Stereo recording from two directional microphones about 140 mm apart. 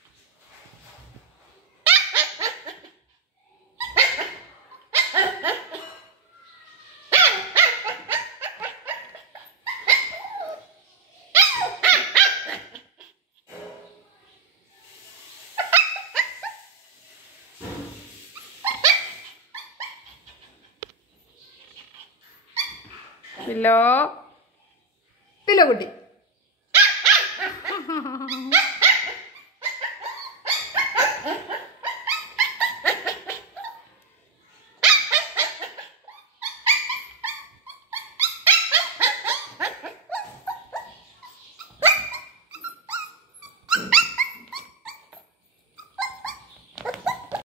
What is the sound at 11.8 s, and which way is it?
Dog, 5° left (ahead or behind).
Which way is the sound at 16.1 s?
5° left (ahead or behind).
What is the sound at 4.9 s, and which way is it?
Dog, 15° right (ahead or behind).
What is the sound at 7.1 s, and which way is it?
Dog, 15° right (ahead or behind).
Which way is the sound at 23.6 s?
15° left (ahead or behind).